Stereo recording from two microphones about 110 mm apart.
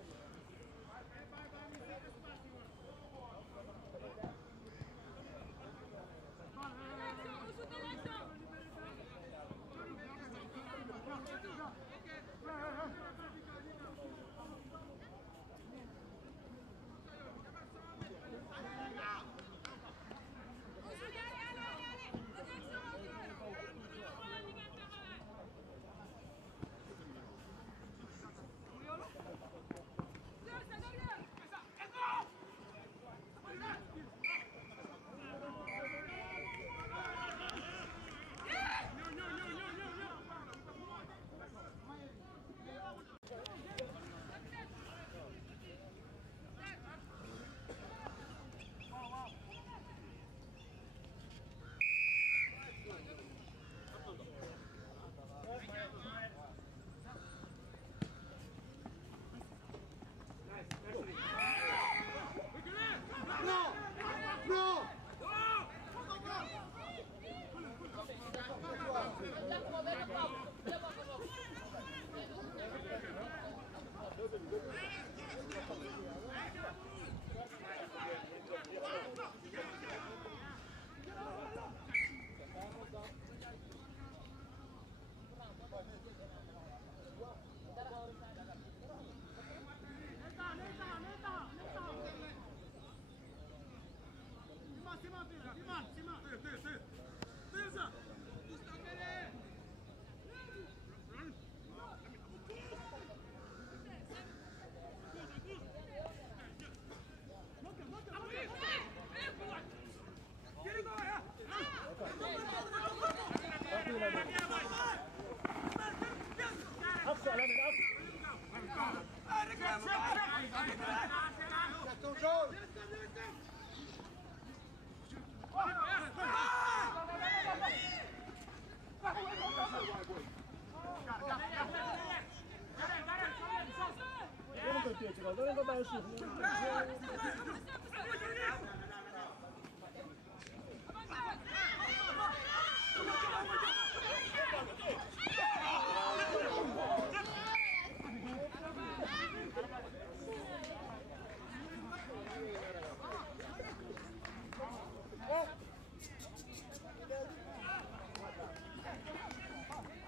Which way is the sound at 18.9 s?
5° right (ahead or behind).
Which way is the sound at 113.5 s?
10° right (ahead or behind).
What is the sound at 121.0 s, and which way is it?
Chatter, 20° left (ahead or behind).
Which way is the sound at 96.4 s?
10° right (ahead or behind).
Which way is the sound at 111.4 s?
10° right (ahead or behind).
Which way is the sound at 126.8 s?
20° left (ahead or behind).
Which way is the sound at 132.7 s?
30° left (ahead or behind).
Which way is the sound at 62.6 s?
30° left (ahead or behind).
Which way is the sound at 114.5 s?
20° right (ahead or behind).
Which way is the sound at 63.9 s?
15° left (ahead or behind).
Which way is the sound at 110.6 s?
20° right (ahead or behind).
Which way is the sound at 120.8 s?
Centre (ahead or behind).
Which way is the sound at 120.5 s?
10° left (ahead or behind).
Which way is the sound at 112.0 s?
25° right (ahead or behind).